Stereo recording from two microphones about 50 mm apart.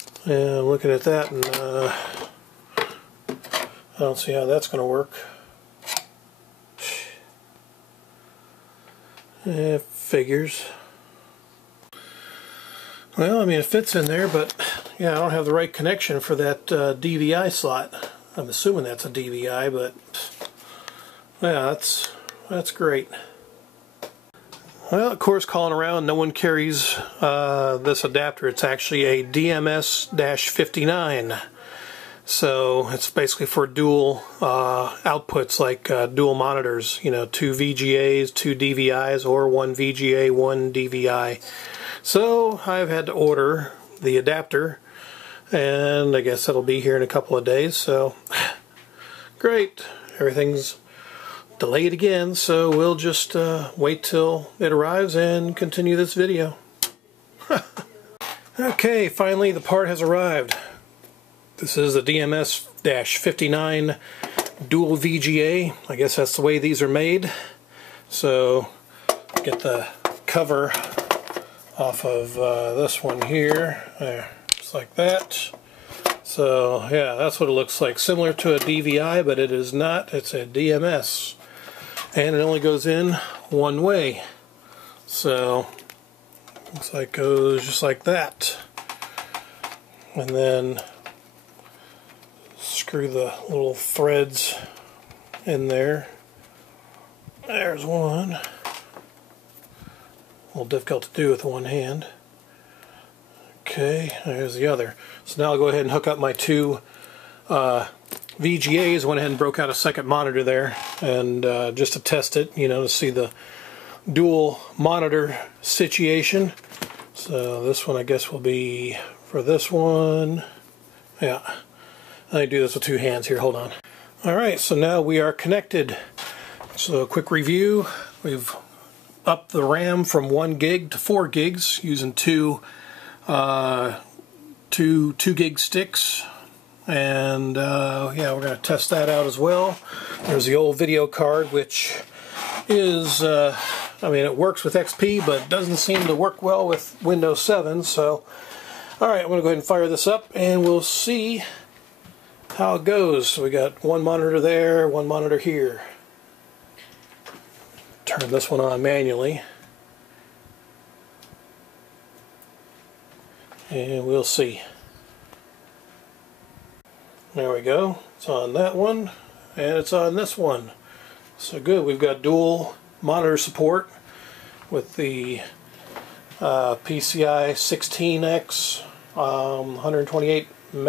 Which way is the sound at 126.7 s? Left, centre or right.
Centre.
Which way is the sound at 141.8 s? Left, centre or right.
Left.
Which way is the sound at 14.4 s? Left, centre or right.
Right.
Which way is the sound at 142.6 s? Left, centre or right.
Left.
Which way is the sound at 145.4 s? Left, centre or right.
Left.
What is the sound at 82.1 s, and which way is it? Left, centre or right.
Speech, left.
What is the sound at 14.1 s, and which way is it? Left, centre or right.
Speech, right.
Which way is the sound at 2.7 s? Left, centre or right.
Centre.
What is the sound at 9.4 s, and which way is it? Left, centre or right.
Speech, centre.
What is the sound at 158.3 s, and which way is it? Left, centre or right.
Speech, centre.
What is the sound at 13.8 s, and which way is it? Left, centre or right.
Speech, centre.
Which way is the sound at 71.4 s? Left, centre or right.
Centre.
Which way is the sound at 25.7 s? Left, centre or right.
Left.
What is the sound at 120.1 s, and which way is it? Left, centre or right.
Speech, left.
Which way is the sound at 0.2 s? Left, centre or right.
Centre.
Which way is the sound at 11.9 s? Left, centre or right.
Centre.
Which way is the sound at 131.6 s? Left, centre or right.
Centre.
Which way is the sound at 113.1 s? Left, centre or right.
Left.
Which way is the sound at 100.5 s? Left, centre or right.
Centre.